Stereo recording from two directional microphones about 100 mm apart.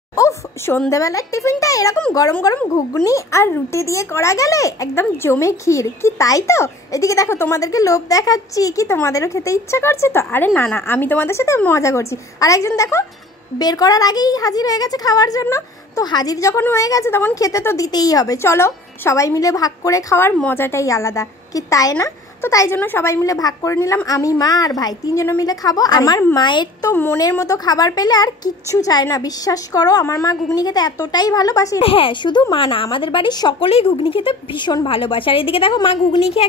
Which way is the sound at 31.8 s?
65° left (ahead or behind).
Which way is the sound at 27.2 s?
35° left (ahead or behind).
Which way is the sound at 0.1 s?
35° left (ahead or behind).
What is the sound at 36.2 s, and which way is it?
A woman's voice, 80° left.